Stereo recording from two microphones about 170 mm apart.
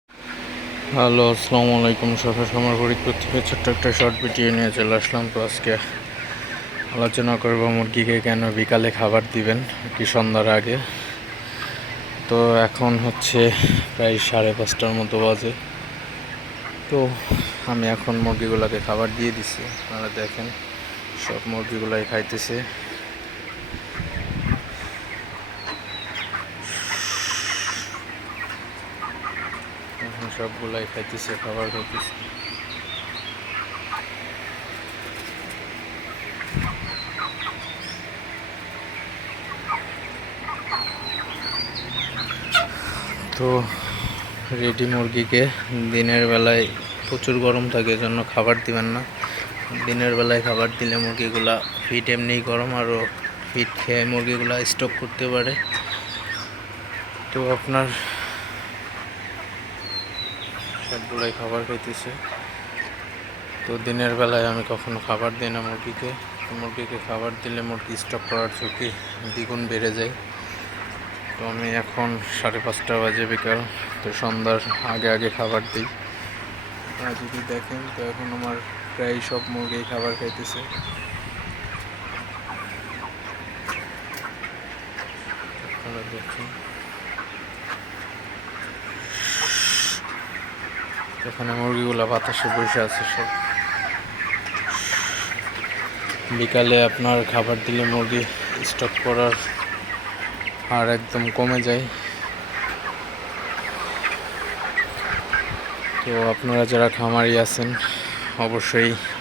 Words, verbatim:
Hello, আসসালামু আলাইকুম। সকাল সময় ফরিদপুর থেকে ছোট্ট একটা শর্ট ভিডিও নিয়ে চলে আসলাম। তো আজকে আলোচনা করবো মুরগিকে কেন বিকালে খাবার দিবেন কি সন্ধ্যার আগে। তো এখন হচ্ছে প্রায় সাড়ে পাঁচটার মতো বাজে। তো আমি এখন মুরগিগুলোকে খাবার দিয়ে দিচ্ছি। আপনারা দেখেন সব মুরগিগুলাই খাইতেছে। সবগুলাই খাইতেছে, খাবার খাইতেছে। তো রেডি মুরগিকে দিনের বেলায় প্রচুর গরম থাকে, জন্য খাবার দিবেন না। দিনের বেলায় খাবার দিলে মুরগিগুলা ফিট এমনিই গরম, আরও ফিট খেয়ে মুরগিগুলা স্টক করতে পারে। তো আপনার সবগুলাই খাবার খাইতেছে। তো দিনের বেলায় আমি কখনো খাবার দিই না মুরগিকে। মুরগিকে খাবার দিলে মুরগি স্টক করার ঝুঁকি দ্বিগুণ বেড়ে যায়। তো আমি এখন সাড়ে পাঁচটা বাজে বিকাল, তো সন্ধ্যার আগে আগে খাবার দিই। আপনারা যদি দেখেন তো এখন আমার প্রায় সব মুরগি খাবার খাইতেছে। আপনারা দেখছেন এখানে মুরগিগুলো বাতাসে বসে আছে সব। বিকালে আপনার খাবার দিলে মুরগি স্টক করার হার একদম কমে যায়। তো আপনারা যারা খামারি আছেন অবশ্যই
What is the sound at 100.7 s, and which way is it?
Speech, 15° left (ahead or behind).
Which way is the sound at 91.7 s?
5° left (ahead or behind).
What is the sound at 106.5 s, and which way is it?
Speech, 30° left (ahead or behind).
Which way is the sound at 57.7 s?
5° left (ahead or behind).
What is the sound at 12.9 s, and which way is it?
Speech, 35° left (ahead or behind).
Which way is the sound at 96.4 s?
35° left (ahead or behind).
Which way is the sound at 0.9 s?
20° left (ahead or behind).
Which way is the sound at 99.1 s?
30° left (ahead or behind).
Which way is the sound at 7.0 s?
10° left (ahead or behind).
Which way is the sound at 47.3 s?
40° left (ahead or behind).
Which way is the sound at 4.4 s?
30° left (ahead or behind).